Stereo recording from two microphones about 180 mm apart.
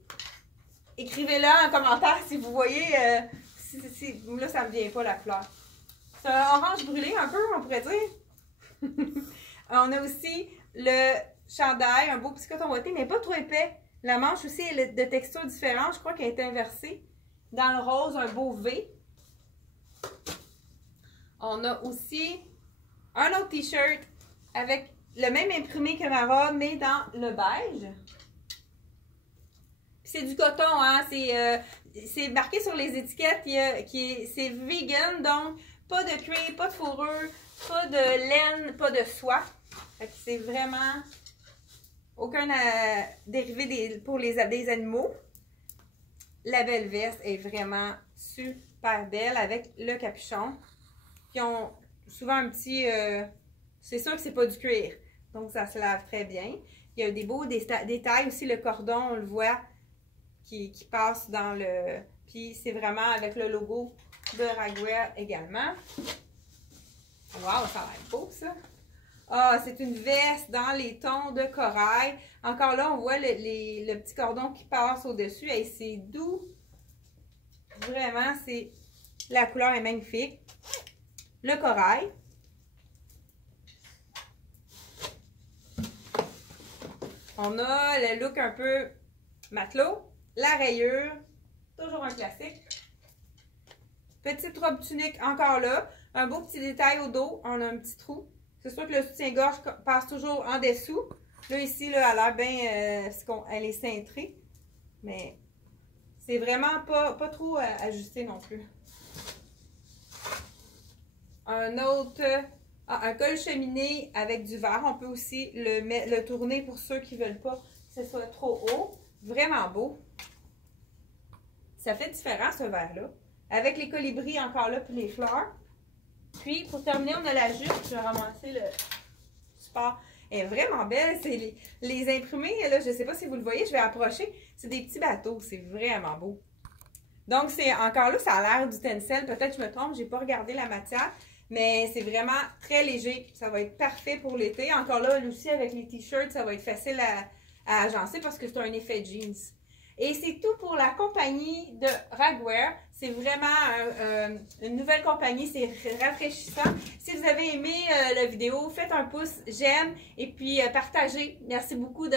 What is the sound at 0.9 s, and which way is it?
Speech, 20° left (ahead or behind).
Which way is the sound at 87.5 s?
20° left (ahead or behind).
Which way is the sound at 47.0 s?
15° left (ahead or behind).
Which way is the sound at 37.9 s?
10° left (ahead or behind).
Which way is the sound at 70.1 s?
20° left (ahead or behind).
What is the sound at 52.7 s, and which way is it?
A woman's voice, 15° left (ahead or behind).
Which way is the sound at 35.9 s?
15° left (ahead or behind).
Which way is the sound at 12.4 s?
20° left (ahead or behind).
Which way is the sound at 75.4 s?
20° left (ahead or behind).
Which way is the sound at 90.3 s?
15° left (ahead or behind).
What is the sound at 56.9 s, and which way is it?
A woman's voice, 15° left (ahead or behind).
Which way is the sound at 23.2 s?
20° left (ahead or behind).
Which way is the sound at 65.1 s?
15° left (ahead or behind).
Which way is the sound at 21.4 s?
20° left (ahead or behind).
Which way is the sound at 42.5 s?
15° left (ahead or behind).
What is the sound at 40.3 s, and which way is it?
A woman's voice, 15° left (ahead or behind).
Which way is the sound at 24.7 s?
20° left (ahead or behind).